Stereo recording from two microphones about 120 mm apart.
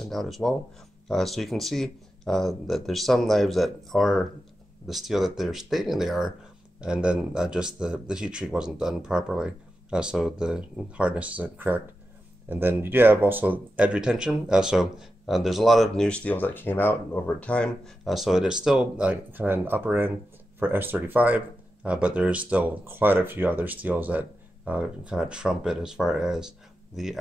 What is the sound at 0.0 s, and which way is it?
Speech, centre (ahead or behind).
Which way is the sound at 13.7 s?
10° right (ahead or behind).